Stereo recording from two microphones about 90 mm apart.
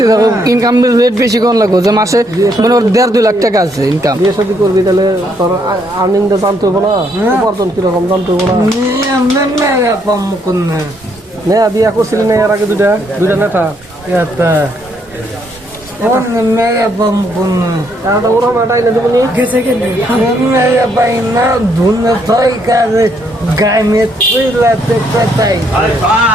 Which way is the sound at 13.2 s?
25° right (ahead or behind).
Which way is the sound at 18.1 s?
35° right (ahead or behind).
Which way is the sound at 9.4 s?
35° right (ahead or behind).